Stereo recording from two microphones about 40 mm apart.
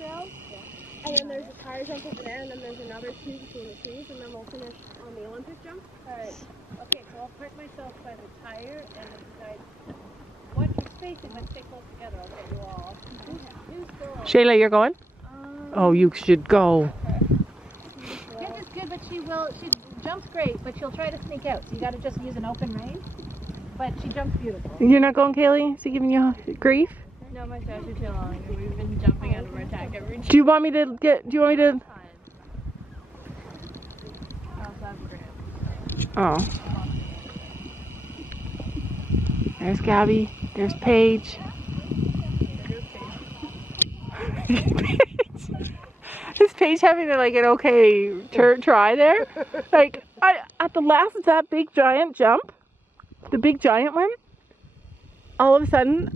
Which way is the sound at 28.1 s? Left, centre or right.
Centre.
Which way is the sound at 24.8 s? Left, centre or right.
Right.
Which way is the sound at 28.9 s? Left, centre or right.
Right.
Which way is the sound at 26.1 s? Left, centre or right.
Right.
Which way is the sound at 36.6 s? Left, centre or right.
Right.